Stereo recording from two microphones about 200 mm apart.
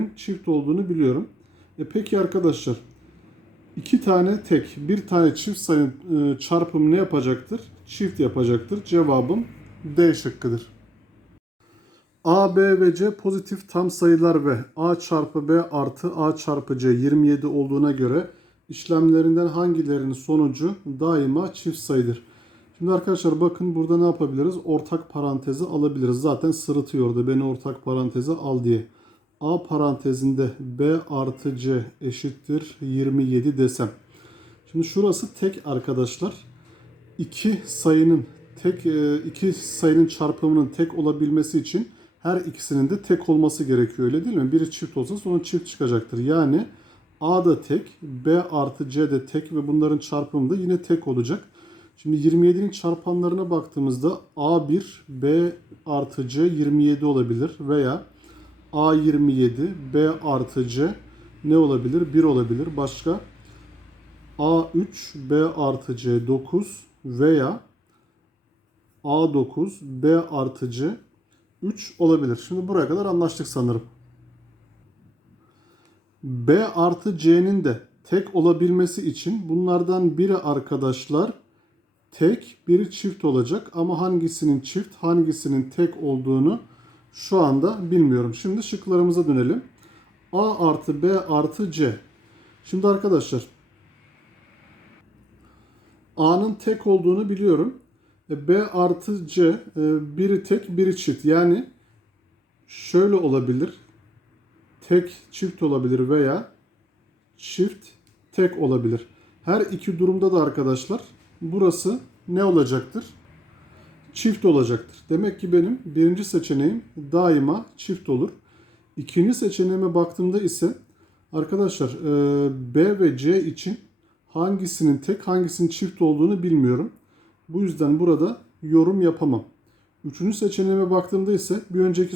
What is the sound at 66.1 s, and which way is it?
Speech, 25° right (ahead or behind).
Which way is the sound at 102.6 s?
30° right (ahead or behind).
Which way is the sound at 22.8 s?
25° right (ahead or behind).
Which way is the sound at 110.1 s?
25° right (ahead or behind).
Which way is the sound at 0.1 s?
30° right (ahead or behind).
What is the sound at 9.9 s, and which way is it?
Speech, 20° right (ahead or behind).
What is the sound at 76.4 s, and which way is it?
Speech, 20° right (ahead or behind).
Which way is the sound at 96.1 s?
30° right (ahead or behind).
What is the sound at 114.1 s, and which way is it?
Speech, 30° right (ahead or behind).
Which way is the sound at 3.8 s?
30° right (ahead or behind).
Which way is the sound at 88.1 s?
25° right (ahead or behind).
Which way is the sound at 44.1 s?
25° right (ahead or behind).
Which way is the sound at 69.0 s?
20° right (ahead or behind).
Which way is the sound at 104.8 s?
30° right (ahead or behind).